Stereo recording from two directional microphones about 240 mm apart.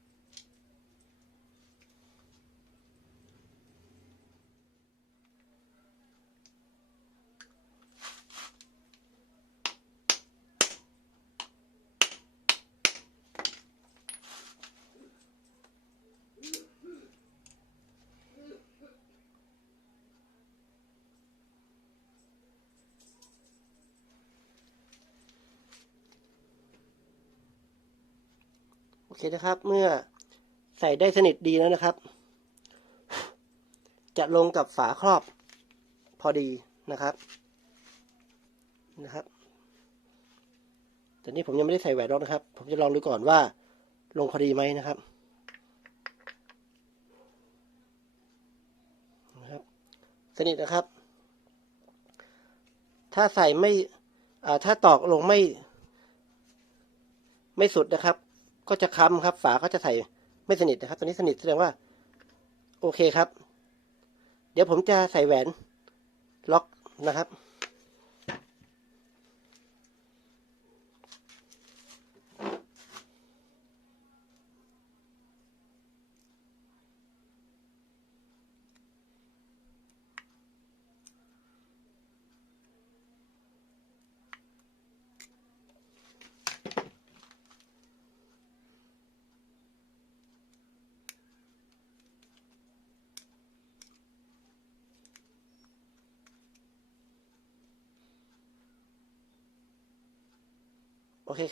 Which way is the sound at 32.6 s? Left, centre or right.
Right.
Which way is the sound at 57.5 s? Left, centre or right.
Right.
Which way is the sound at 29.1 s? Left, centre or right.
Centre.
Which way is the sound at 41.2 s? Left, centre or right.
Right.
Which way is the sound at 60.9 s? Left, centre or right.
Centre.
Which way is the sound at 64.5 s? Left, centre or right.
Right.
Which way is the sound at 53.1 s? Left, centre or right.
Centre.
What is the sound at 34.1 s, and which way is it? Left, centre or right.
Speech, centre.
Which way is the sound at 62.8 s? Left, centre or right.
Right.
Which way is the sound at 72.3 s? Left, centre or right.
Centre.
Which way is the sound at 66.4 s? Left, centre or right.
Centre.